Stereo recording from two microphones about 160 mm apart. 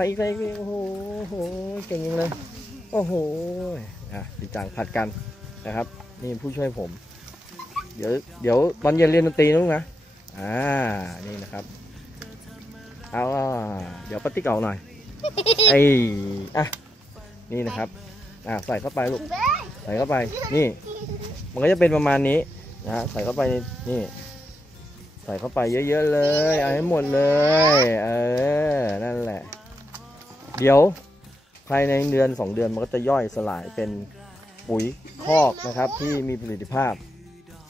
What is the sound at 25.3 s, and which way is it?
Speech, 10° left (ahead or behind).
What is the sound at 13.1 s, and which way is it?
Speech, 15° left (ahead or behind).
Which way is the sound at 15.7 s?
15° left (ahead or behind).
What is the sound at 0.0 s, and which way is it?
Speech, 20° left (ahead or behind).